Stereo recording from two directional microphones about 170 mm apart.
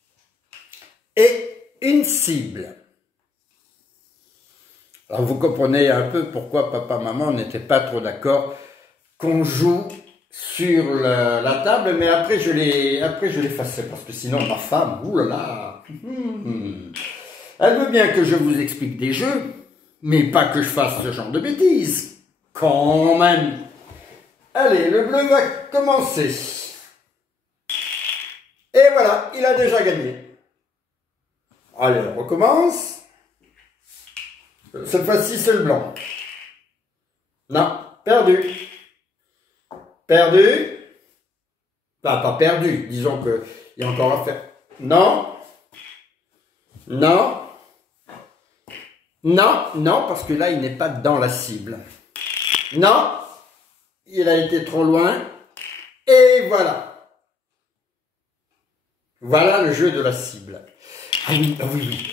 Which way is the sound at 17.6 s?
25° left (ahead or behind).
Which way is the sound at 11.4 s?
10° right (ahead or behind).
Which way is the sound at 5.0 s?
15° right (ahead or behind).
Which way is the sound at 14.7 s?
10° right (ahead or behind).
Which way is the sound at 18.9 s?
10° right (ahead or behind).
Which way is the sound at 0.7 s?
15° right (ahead or behind).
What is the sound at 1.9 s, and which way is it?
Speech, 15° right (ahead or behind).